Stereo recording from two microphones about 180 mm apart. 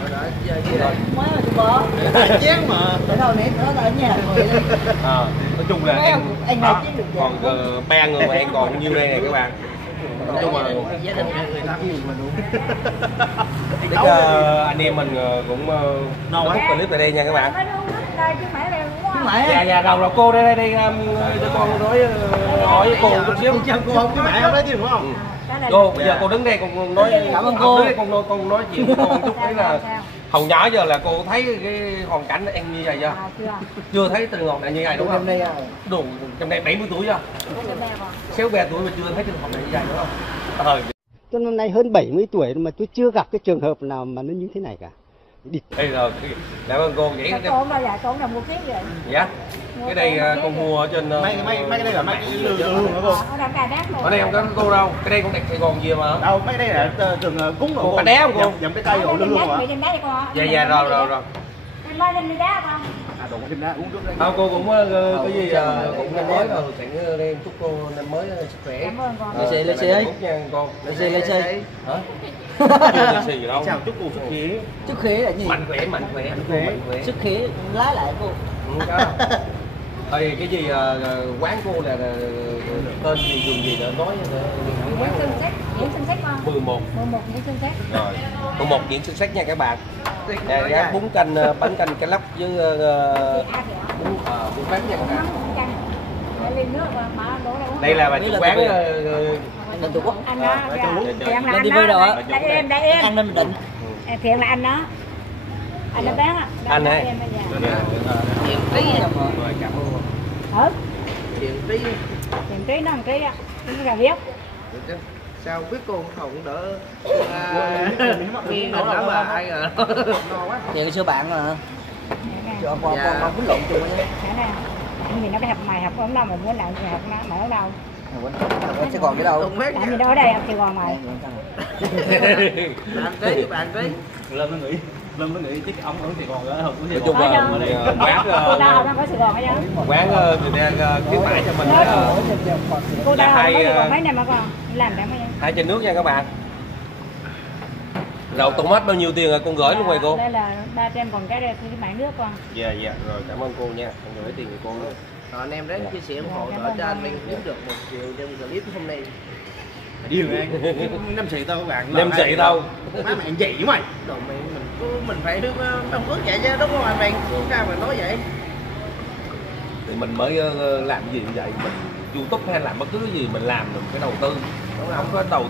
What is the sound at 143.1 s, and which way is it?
A man's voice, 25° left (ahead or behind).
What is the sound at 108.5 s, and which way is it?
Speech, 5° left (ahead or behind).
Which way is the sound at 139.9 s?
20° left (ahead or behind).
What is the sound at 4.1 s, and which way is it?
Speech, 20° right (ahead or behind).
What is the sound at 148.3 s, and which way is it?
A man's voice, 20° left (ahead or behind).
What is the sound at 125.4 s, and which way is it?
Speech, 45° left (ahead or behind).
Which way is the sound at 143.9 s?
40° left (ahead or behind).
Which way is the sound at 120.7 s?
30° right (ahead or behind).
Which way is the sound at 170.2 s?
15° left (ahead or behind).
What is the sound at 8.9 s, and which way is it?
A man's voice, 25° left (ahead or behind).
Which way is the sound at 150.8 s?
50° left (ahead or behind).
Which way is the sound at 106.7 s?
25° left (ahead or behind).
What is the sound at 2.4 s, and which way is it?
Speech, 20° right (ahead or behind).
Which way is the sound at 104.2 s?
45° left (ahead or behind).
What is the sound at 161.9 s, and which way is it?
A man's voice, 20° left (ahead or behind).